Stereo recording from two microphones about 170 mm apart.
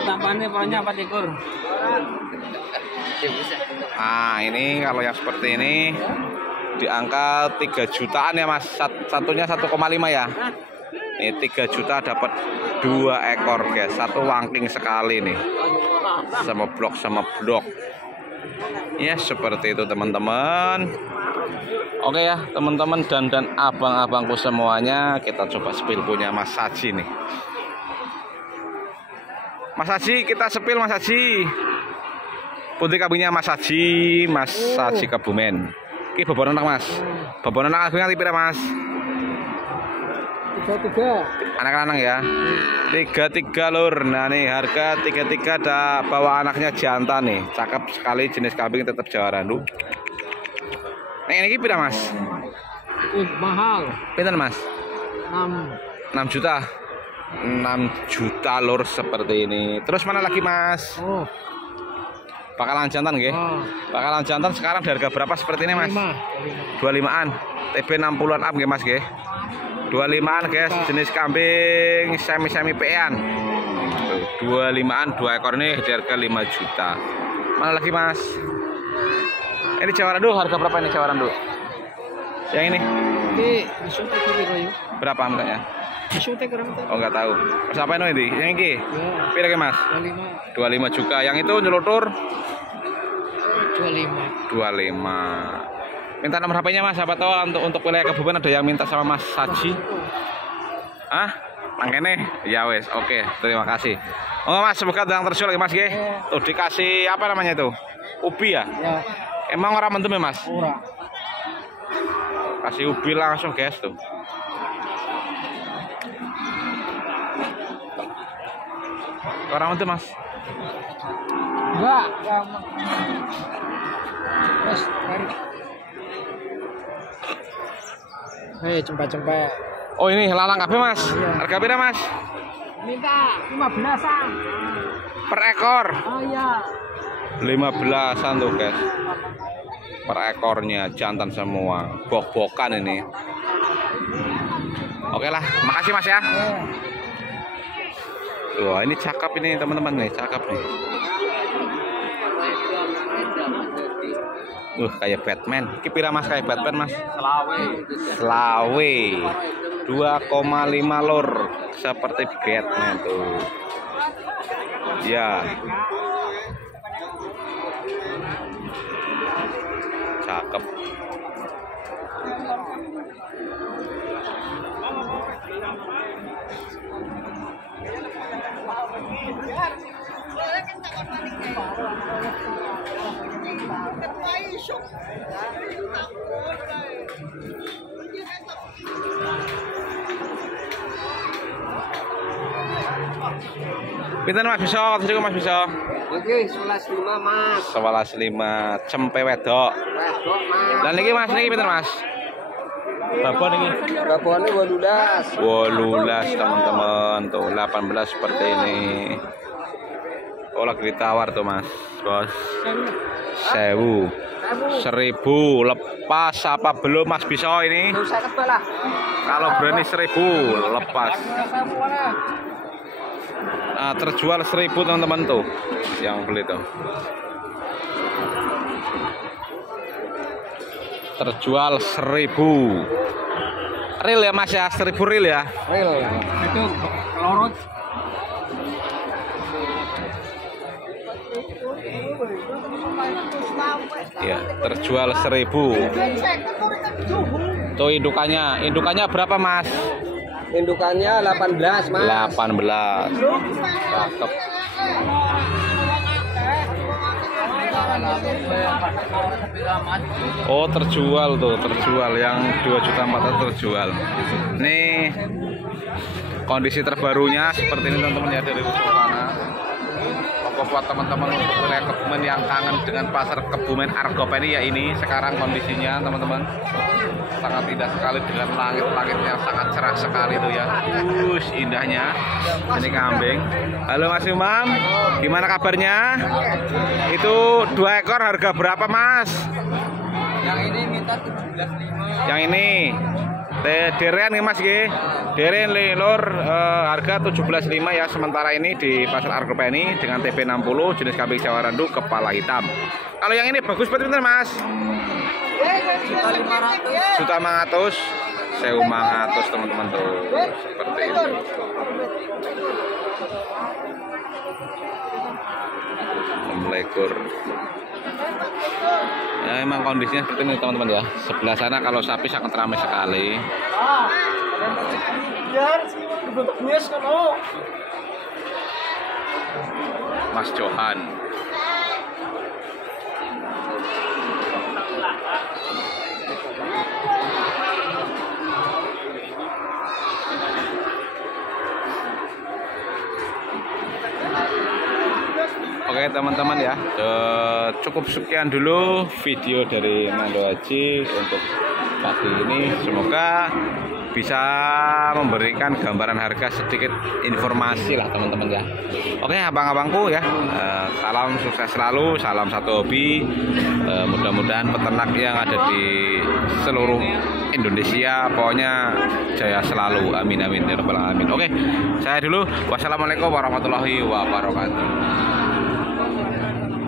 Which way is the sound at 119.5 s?
15° right (ahead or behind).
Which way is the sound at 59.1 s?
25° right (ahead or behind).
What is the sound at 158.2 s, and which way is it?
A man's voice, 10° right (ahead or behind).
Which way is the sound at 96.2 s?
20° right (ahead or behind).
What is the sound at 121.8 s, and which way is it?
Livestock, 40° right (ahead or behind).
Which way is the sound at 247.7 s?
35° right (ahead or behind).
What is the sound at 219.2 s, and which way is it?
Speech, 15° right (ahead or behind).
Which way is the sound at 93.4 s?
50° right (ahead or behind).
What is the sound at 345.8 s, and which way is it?
A man's voice, 5° right (ahead or behind).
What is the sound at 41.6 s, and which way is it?
Speech, 15° right (ahead or behind).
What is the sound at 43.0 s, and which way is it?
Speech, 10° right (ahead or behind).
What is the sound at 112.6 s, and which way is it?
A man's voice, 10° right (ahead or behind).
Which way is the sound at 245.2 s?
15° right (ahead or behind).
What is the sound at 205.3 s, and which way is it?
A man's voice, 5° right (ahead or behind).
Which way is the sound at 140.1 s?
10° right (ahead or behind).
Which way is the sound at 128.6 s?
35° left (ahead or behind).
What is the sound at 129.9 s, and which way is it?
A man's voice, 30° right (ahead or behind).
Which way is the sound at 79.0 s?
55° right (ahead or behind).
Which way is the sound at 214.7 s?
35° right (ahead or behind).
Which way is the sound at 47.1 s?
20° right (ahead or behind).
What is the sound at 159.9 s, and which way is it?
A man's voice, 5° left (ahead or behind).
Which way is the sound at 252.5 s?
Centre (ahead or behind).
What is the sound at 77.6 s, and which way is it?
Speech, 20° right (ahead or behind).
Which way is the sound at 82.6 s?
10° right (ahead or behind).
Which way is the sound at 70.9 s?
10° right (ahead or behind).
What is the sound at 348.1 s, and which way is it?
A man's voice, 20° right (ahead or behind).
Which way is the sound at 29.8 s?
15° right (ahead or behind).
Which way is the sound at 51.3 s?
5° right (ahead or behind).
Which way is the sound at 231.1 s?
35° right (ahead or behind).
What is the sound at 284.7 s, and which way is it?
Speech, 30° right (ahead or behind).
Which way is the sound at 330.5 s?
Centre (ahead or behind).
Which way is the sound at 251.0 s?
40° right (ahead or behind).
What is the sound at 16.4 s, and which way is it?
A man's voice, 10° right (ahead or behind).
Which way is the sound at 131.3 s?
10° right (ahead or behind).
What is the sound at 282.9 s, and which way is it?
Speech, 10° right (ahead or behind).